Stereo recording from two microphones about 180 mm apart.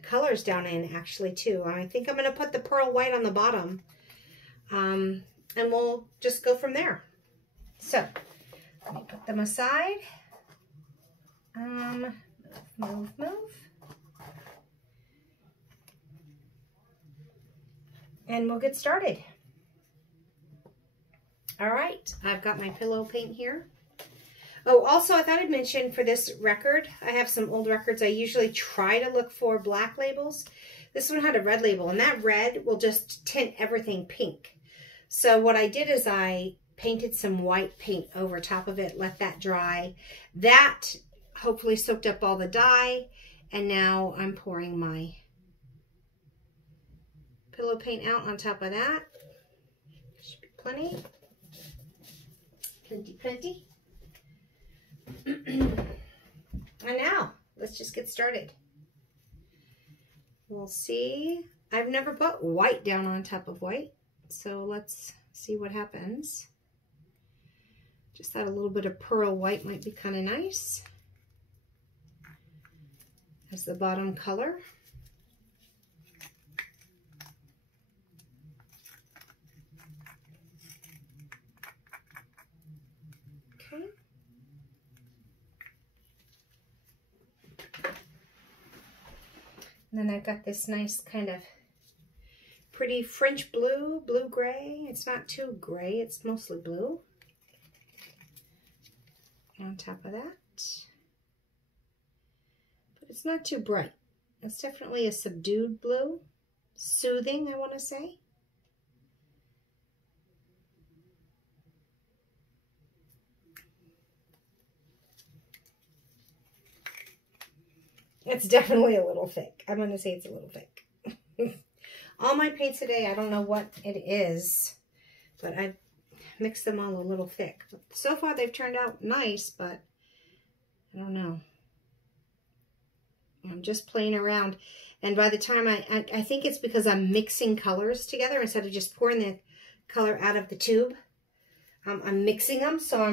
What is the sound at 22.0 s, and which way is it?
Speech, 50° left (ahead or behind).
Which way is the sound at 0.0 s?
50° left (ahead or behind).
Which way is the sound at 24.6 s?
60° left (ahead or behind).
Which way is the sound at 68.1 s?
45° left (ahead or behind).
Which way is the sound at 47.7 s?
50° left (ahead or behind).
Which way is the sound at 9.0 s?
50° left (ahead or behind).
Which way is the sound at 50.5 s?
55° left (ahead or behind).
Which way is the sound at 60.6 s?
55° left (ahead or behind).